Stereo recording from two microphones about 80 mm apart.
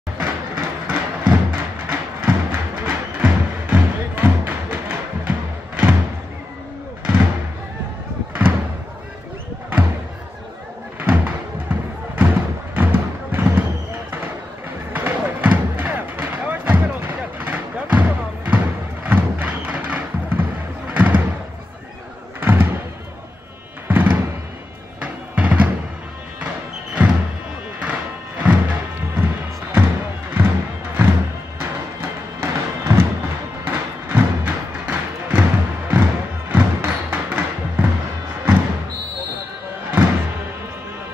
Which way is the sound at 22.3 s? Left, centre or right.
Right.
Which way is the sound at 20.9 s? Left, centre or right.
Right.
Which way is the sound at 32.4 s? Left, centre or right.
Right.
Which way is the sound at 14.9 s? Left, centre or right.
Right.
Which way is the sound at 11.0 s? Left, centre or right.
Right.